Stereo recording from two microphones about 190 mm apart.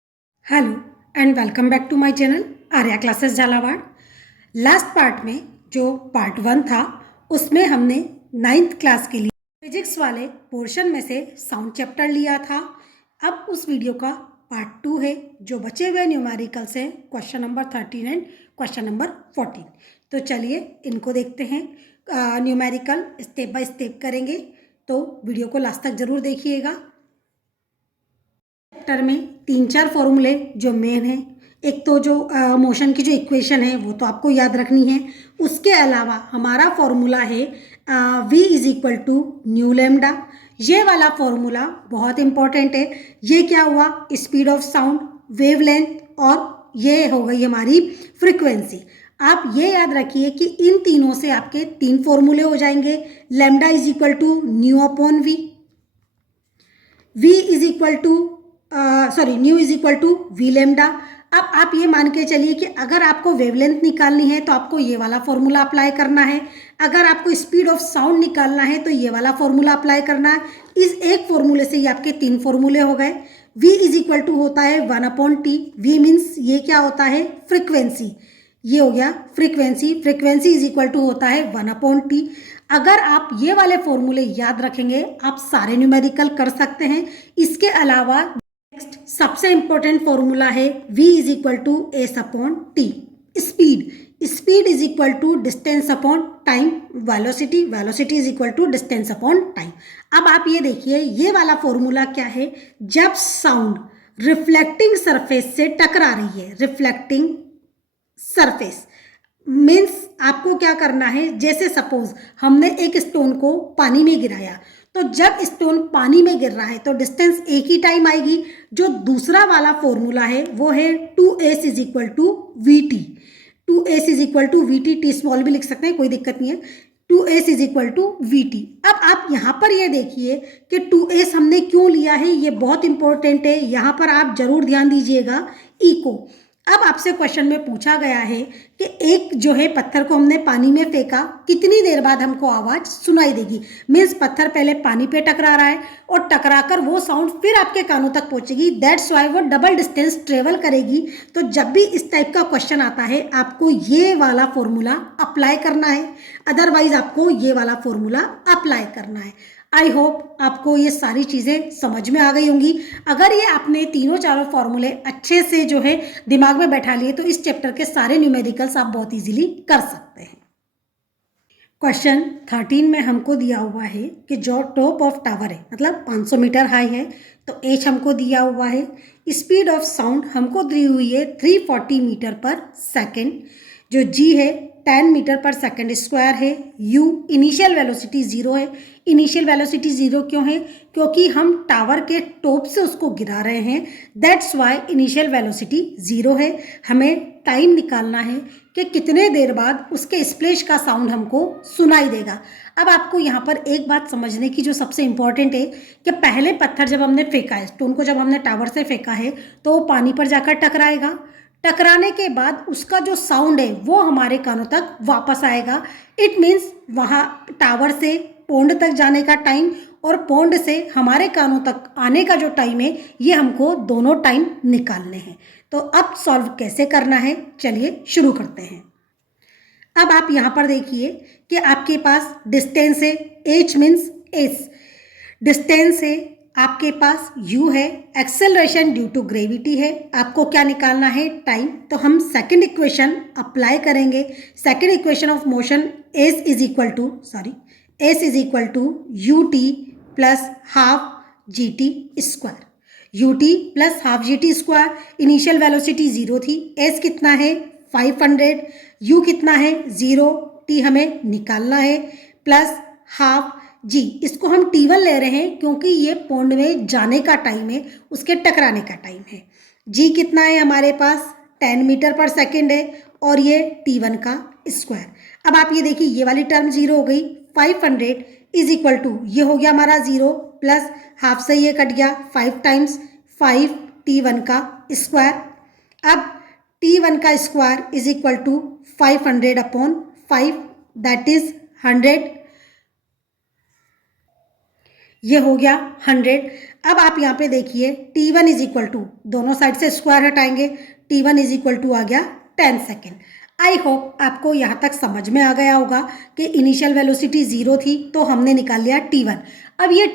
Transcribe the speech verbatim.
Hello and welcome back to my channel Arya classes Jhalawar. Last part में जो part one था उसमें हमने नाइन्थ क्लास के लिए फिजिक्स वाले पोर्शन में से साउंड चैप्टर लिया था। अब उस वीडियो का पार्ट टू है जो बचे हुए न्यूमेरिकल्स हैं, question number thirteen and question number fourteen. तो चलिए इनको देखते हैं, न्यूमेरिकल स्टेप बाय स्टेप करेंगे, तो वीडियो को लास्ट तक ज़रूर देखिएगा। चैप्टर में तीन चार फॉर्मूले जो मेन हैं, एक तो जो मोशन की जो इक्वेशन है वो तो आपको याद रखनी है। उसके अलावा हमारा फॉर्मूला है we is equal to new lambda. ये वाला फॉर्मूला बहुत इंपॉर्टेंट है। ये क्या हुआ, स्पीड ऑफ साउंड, वेवलेंथ और ये हो गई हमारी फ्रीक्वेंसी। आप ये याद रखिए कि इन तीनों से आपके तीन फॉर्मूले हो जाएंगे। Lambda is equal to new upon we, we is equal to sorry new is equal to we lambda. अब आप ये मान के चलिए कि अगर आपको वेवलेंथ निकालनी है तो आपको ये वाला फॉर्मूला अप्लाई करना है, अगर आपको स्पीड ऑफ साउंड निकालना है तो ये वाला फॉर्मूला अप्लाई करना है। इस एक फॉर्मूले से ये आपके तीन फॉर्मूले हो गए। v इज इक्वल टू होता है one upon T. We means ये क्या होता है, फ्रिक्वेंसी। ये हो गया frequency. Frequency is equal to होता है वन अपॉन टी। अगर आप ये वाले फॉर्मूले याद रखेंगे आप सारे न्यूमेरिकल कर सकते हैं। इसके अलावा नेक्स्ट सबसे इंपॉर्टेंट फॉर्मूला है v is equal to S upon T. Speed, speed is equal to distance upon time. Velocity, velocity is equal to distance upon time. अब आप ये देखिए ये वाला फॉर्मूला क्या है, जब साउंड रिफ्लेक्टिंग सरफेस से टकरा रही है, रिफ्लेक्टिंग सरफेस मीन्स आपको क्या करना है, जैसे सपोज हमने एक स्टोन को पानी में गिराया, तो जब स्टोन पानी में गिर रहा है तो डिस्टेंस एक ही टाइम आएगी। जो दूसरा वाला फॉर्मूला है वो है to S is equal to we T. To S is equal to we T, T small भी लिख सकते हैं, कोई दिक्कत नहीं है। To S is equal to we T. अब आप यहाँ पर ये देखिए कि टू एस हमने क्यों लिया है, ये बहुत इंपॉर्टेंट है। यहाँ पर आप जरूर ध्यान दीजिएगा इको। अब आपसे क्वेश्चन में पूछा गया है कि एक जो है पत्थर को हमने पानी में फेंका, कितनी देर बाद हमको आवाज़ सुनाई देगी। मीन्स पत्थर पहले पानी पे टकरा रहा है और टकराकर वो साउंड फिर आपके कानों तक पहुंचेगी। दैट्स वाई वो डबल डिस्टेंस ट्रेवल करेगी। तो जब भी इस टाइप का क्वेश्चन आता है आपको ये वाला फॉर्मूला अप्लाई करना है, अदरवाइज आपको ये वाला फॉर्मूला अप्लाई करना है। आई होप आपको ये सारी चीज़ें समझ में आ गई होंगी। अगर ये आपने तीनों चारों फॉर्मूले अच्छे से जो है दिमाग में बैठा लिए तो इस चैप्टर के सारे न्यूमेरिकल्स आप बहुत इजीली कर सकते हैं। क्वेश्चन थर्टीन में हमको दिया हुआ है कि जो टॉप ऑफ टावर है मतलब पाँच सौ मीटर हाई है तो एच हमको दिया हुआ है, स्पीड ऑफ साउंड हमको दी हुई है तीन सौ चालीस मीटर पर सेकेंड, जो जी है दस मीटर पर सेकेंड स्क्वायर है, यू इनिशियल वेलोसिटी ज़ीरो है। इनिशियल वेलोसिटी ज़ीरो क्यों है? क्योंकि हम टावर के टॉप से उसको गिरा रहे हैं, that's why initial velocity zero है। हमें टाइम निकालना है कि कितने देर बाद उसके स्प्लैश का साउंड हमको सुनाई देगा। अब आपको यहाँ पर एक बात समझने की जो सबसे इम्पॉर्टेंट है कि पहले पत्थर जब हमने फेंका है, स्टोन को जब हमने टावर से फेंका है तो वो पानी पर जाकर टकराएगा, टकराने के बाद उसका जो साउंड है वो हमारे कानों तक वापस आएगा। इट मीन्स वहाँ टावर से पोंड तक जाने का टाइम और पोंड से हमारे कानों तक आने का जो टाइम है ये हमको दोनों टाइम निकालने हैं। तो अब सॉल्व कैसे करना है, चलिए शुरू करते हैं। अब आप यहाँ पर देखिए कि आपके पास डिस्टेंस है h मीन्स एस, डिस्टेंस है आपके पास u है, एक्सेलरेशन ड्यू टू ग्रेविटी है, आपको क्या निकालना है टाइम। तो हम सेकंड इक्वेशन अप्लाई करेंगे। Second equation of motion s is equal to sorry s is equal to U T plus half G T square, U T plus half G T square. Initial velocity zero थी, s कितना है पाँच सौ, u कितना है zero, t हमें निकालना है प्लस हाफ जी, इसको हम टी वन ले रहे हैं क्योंकि ये पौंड में जाने का टाइम है, उसके टकराने का टाइम है। जी कितना है हमारे पास दस मीटर पर सेकेंड है और ये टी वन का स्क्वायर। अब आप ये देखिए ये वाली टर्म जीरो हो गई, पाँच सौ इज इक्वल टू ये हो गया हमारा जीरो प्लस हाफ से ये कट गया five times five T one का स्क्वायर। अब टी वन का square is equal to five hundred upon five that is hundred, ये हो गया हंड्रेड। अब आप यहाँ पे देखिए T one is equal to, दोनों साइड से स्क्वायर हटाएंगे, T one is equal to आ गया टेन सेकेंड। आई होप आपको यहाँ तक समझ में आ गया होगा कि इनिशियल वेलोसिटी ज़ीरो थी तो हमने निकाल लिया टी वन। अब ये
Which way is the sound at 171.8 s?
50° left (ahead or behind).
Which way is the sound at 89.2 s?
60° left (ahead or behind).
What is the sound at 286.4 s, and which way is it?
A woman's voice, 55° left (ahead or behind).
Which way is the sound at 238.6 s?
50° left (ahead or behind).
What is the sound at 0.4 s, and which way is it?
A woman's voice, 50° left (ahead or behind).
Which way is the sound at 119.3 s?
60° left (ahead or behind).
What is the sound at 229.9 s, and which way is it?
A woman's voice, 50° left (ahead or behind).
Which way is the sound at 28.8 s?
55° left (ahead or behind).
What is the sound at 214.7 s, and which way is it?
A woman's voice, 50° left (ahead or behind).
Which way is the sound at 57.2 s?
60° left (ahead or behind).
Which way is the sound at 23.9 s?
45° left (ahead or behind).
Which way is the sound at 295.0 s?
50° left (ahead or behind).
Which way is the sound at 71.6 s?
60° left (ahead or behind).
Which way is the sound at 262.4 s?
55° left (ahead or behind).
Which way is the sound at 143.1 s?
55° left (ahead or behind).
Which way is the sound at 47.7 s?
55° left (ahead or behind).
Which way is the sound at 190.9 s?
50° left (ahead or behind).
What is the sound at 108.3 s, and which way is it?
A woman's voice, 60° left (ahead or behind).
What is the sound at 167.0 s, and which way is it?
A woman's voice, 55° left (ahead or behind).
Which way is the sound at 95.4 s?
55° left (ahead or behind).